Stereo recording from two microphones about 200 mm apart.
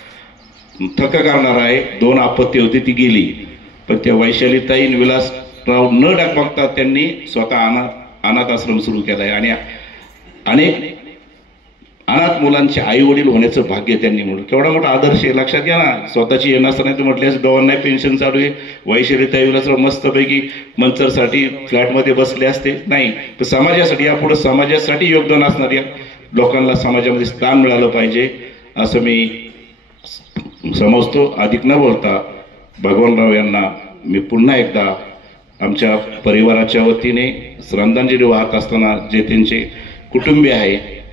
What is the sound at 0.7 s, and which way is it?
A man's voice, 65° left (ahead or behind).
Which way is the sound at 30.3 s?
65° left (ahead or behind).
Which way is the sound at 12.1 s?
65° left (ahead or behind).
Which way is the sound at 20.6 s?
60° left (ahead or behind).